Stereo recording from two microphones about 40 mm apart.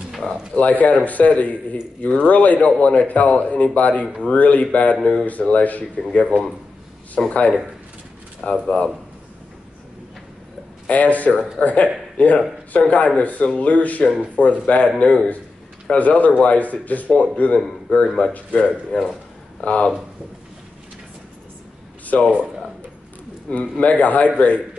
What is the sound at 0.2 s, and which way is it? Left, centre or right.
Speech, left.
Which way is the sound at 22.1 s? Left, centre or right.
Left.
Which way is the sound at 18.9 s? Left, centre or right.
Left.